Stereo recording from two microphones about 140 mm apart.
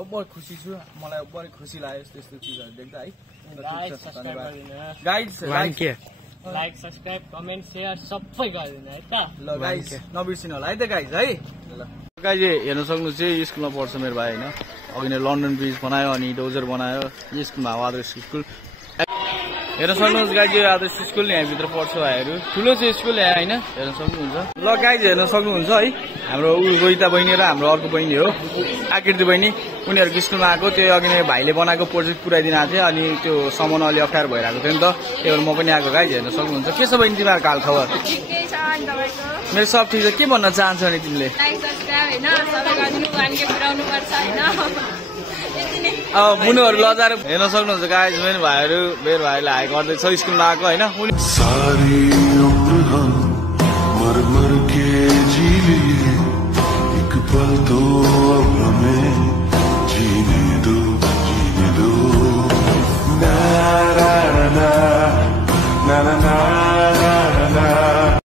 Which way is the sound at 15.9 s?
20° right (ahead or behind).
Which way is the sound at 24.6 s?
20° right (ahead or behind).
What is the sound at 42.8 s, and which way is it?
Speech, 5° right (ahead or behind).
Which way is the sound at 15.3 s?
Centre (ahead or behind).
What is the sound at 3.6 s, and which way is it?
Speech, 40° right (ahead or behind).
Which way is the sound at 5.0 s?
15° right (ahead or behind).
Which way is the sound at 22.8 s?
5° right (ahead or behind).